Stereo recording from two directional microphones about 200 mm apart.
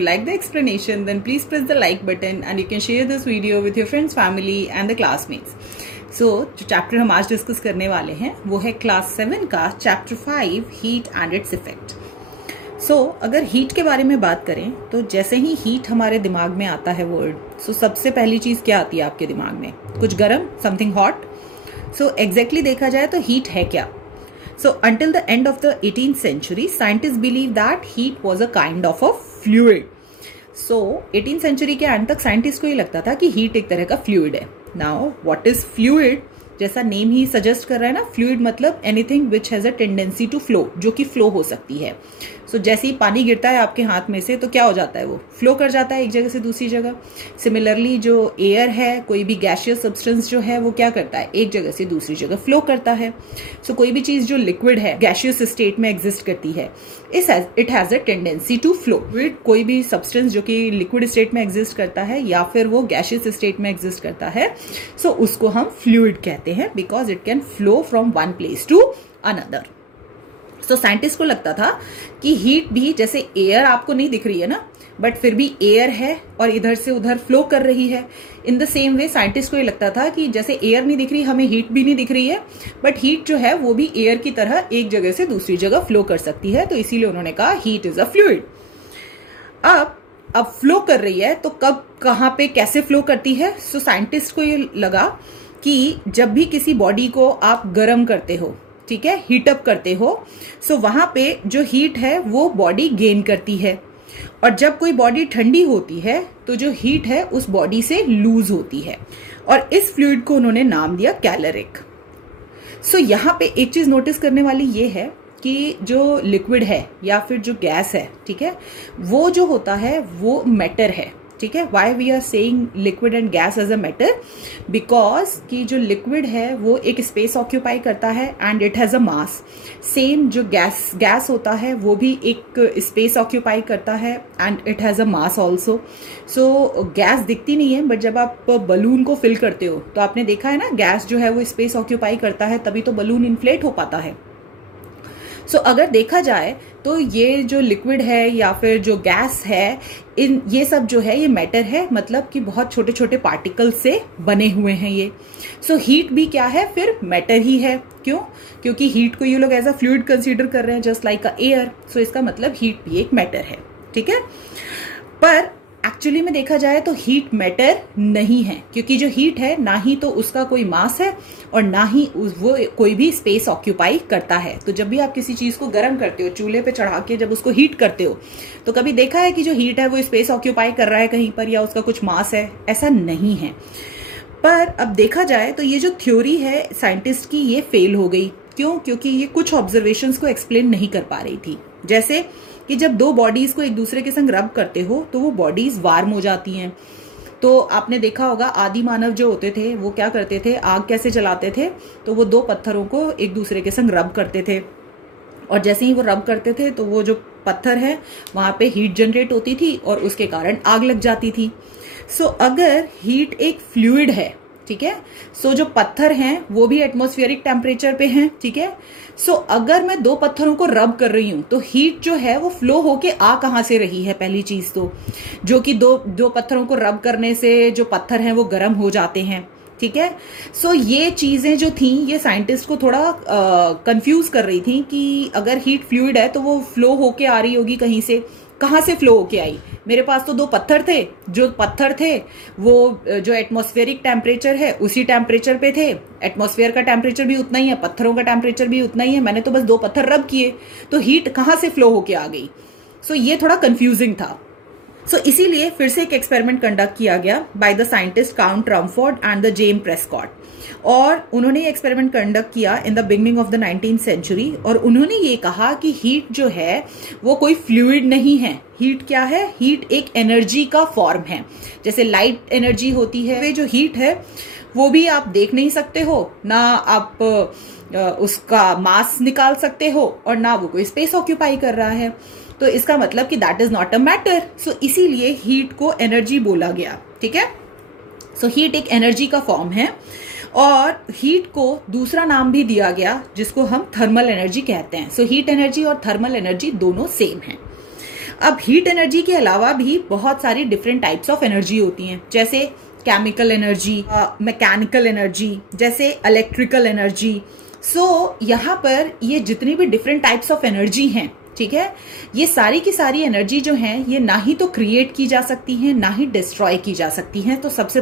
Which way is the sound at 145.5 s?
50° right (ahead or behind).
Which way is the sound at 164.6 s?
50° right (ahead or behind).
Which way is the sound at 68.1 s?
45° right (ahead or behind).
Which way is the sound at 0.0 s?
50° right (ahead or behind).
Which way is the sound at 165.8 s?
50° right (ahead or behind).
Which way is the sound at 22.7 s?
50° right (ahead or behind).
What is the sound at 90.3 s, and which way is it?
A woman's voice, 50° right (ahead or behind).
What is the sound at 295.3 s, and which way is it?
A woman's voice, 45° right (ahead or behind).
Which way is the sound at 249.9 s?
45° right (ahead or behind).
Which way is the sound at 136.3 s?
45° right (ahead or behind).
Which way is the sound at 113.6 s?
50° right (ahead or behind).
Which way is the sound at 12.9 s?
55° right (ahead or behind).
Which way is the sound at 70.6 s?
50° right (ahead or behind).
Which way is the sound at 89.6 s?
50° right (ahead or behind).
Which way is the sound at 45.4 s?
50° right (ahead or behind).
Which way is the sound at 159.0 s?
50° right (ahead or behind).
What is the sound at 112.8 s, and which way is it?
Speech, 50° right (ahead or behind).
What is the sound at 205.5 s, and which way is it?
Speech, 50° right (ahead or behind).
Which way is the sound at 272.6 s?
45° right (ahead or behind).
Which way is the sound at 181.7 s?
45° right (ahead or behind).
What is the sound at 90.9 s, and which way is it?
Speech, 50° right (ahead or behind).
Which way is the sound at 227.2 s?
45° right (ahead or behind).